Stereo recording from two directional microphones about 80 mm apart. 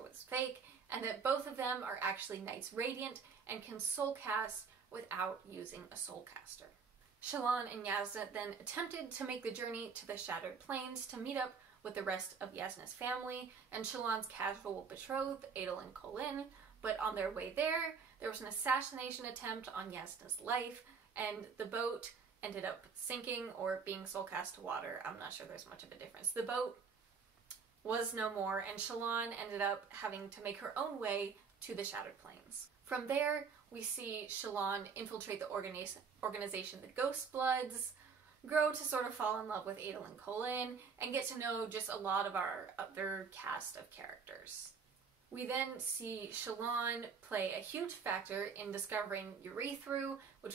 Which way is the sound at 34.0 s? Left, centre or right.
Right.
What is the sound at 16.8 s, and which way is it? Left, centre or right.
Speech, centre.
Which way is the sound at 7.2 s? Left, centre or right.
Centre.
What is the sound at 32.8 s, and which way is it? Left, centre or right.
Speech, right.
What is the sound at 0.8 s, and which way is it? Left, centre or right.
Speech, right.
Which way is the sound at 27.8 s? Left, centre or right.
Centre.